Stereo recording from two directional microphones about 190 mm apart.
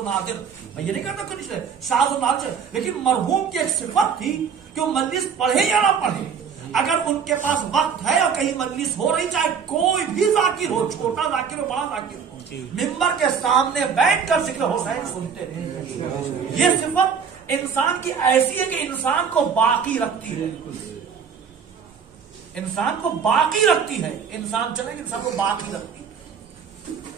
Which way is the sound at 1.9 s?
Centre (ahead or behind).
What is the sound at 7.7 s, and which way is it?
A man's voice, centre (ahead or behind).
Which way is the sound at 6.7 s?
Centre (ahead or behind).